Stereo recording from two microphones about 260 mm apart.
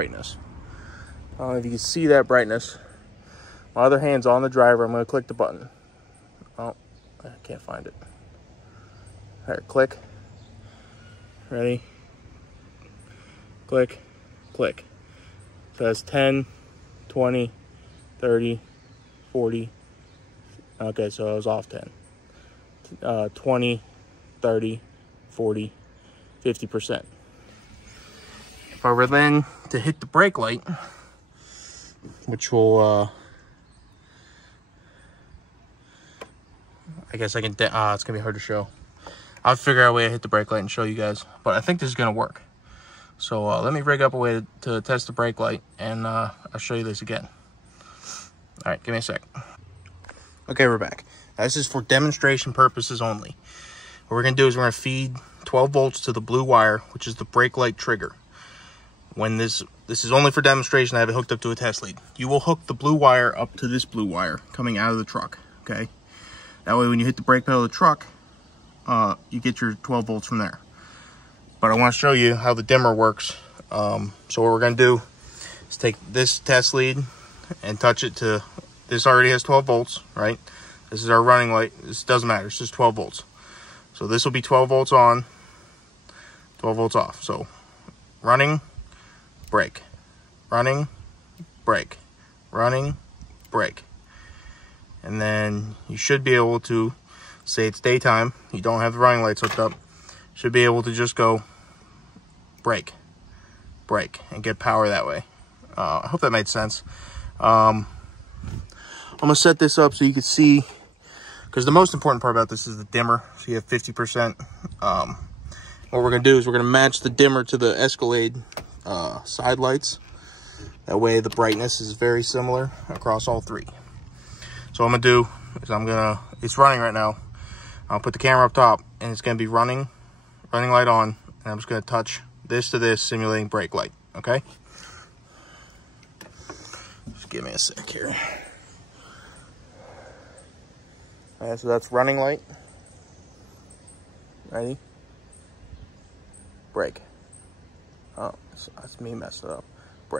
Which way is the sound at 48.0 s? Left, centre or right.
Centre.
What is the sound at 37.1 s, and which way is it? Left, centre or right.
Speech, centre.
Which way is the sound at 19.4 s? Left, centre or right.
Centre.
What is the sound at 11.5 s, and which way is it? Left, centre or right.
Speech, centre.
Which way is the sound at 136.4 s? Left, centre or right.
Centre.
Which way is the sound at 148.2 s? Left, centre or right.
Centre.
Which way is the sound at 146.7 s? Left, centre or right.
Centre.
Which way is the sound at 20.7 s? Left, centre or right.
Centre.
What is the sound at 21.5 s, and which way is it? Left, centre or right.
Speech, centre.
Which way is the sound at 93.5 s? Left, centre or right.
Centre.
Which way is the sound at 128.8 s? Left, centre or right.
Centre.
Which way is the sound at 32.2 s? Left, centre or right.
Right.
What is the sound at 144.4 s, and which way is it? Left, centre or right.
Speech, centre.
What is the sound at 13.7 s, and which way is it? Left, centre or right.
Speech, centre.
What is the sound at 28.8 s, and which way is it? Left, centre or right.
Speech, centre.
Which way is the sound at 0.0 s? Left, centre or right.
Right.